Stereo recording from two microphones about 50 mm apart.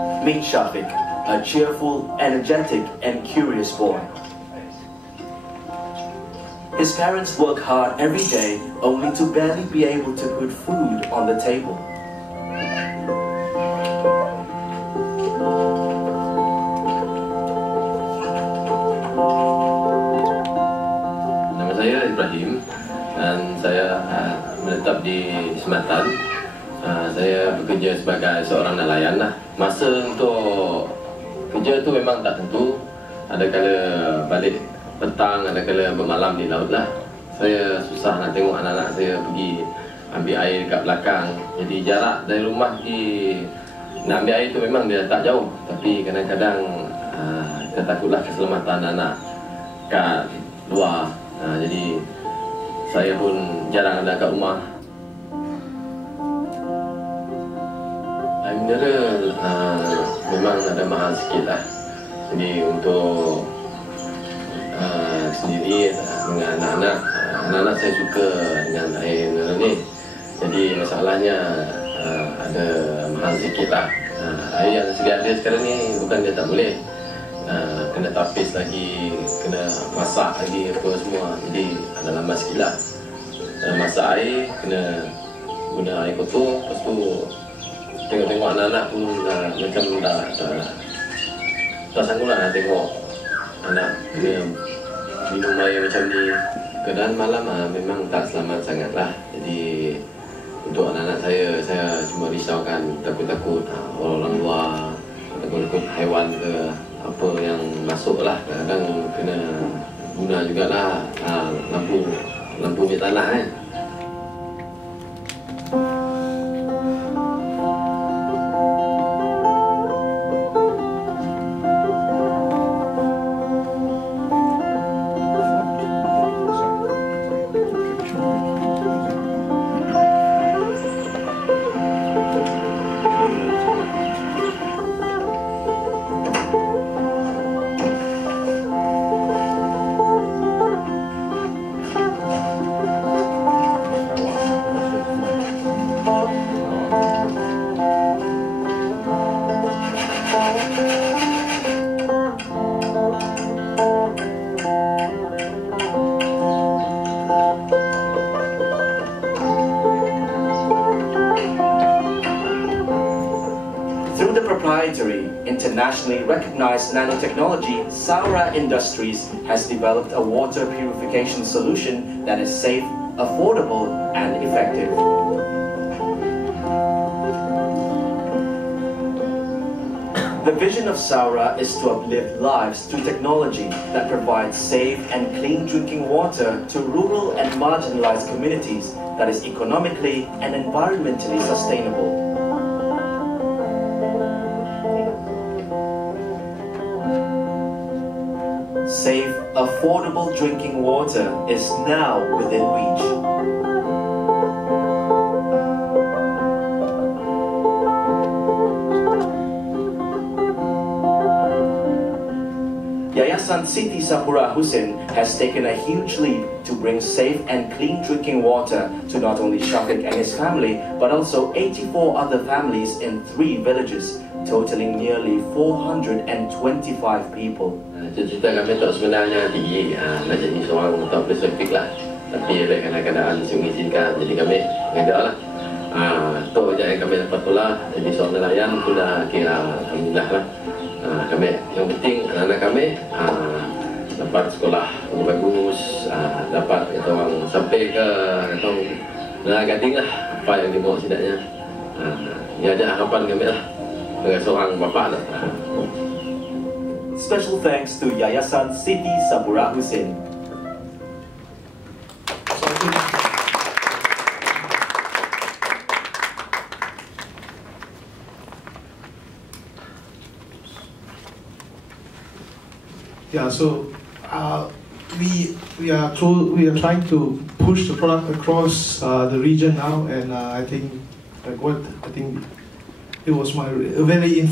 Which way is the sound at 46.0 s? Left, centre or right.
Centre.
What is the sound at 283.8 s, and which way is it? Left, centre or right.
Speech, left.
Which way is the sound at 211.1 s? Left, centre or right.
Centre.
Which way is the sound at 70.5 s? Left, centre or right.
Centre.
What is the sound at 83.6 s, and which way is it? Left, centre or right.
A man's voice, left.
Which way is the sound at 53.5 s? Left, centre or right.
Left.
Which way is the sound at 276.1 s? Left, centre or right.
Left.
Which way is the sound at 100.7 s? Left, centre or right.
Centre.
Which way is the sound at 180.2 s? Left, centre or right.
Left.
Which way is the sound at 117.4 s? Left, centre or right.
Centre.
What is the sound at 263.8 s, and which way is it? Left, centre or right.
Applause, right.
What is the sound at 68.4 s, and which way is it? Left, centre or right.
Music, left.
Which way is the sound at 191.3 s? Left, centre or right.
Left.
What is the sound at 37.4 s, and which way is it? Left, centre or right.
Music, left.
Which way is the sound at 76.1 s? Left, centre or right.
Centre.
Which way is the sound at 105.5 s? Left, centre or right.
Left.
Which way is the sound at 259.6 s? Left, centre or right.
Left.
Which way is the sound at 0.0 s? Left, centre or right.
Left.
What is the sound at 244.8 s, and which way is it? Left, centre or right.
A man's voice, left.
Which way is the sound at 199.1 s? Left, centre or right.
Left.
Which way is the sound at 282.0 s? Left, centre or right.
Centre.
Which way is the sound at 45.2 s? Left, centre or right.
Centre.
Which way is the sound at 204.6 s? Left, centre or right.
Centre.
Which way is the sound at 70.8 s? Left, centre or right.
Left.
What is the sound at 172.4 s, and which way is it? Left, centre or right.
Speech, left.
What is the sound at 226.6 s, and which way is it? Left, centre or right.
Speech, left.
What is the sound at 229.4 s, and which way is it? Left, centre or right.
Speech, left.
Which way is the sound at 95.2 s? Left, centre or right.
Left.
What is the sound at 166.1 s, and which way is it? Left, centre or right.
Speech, left.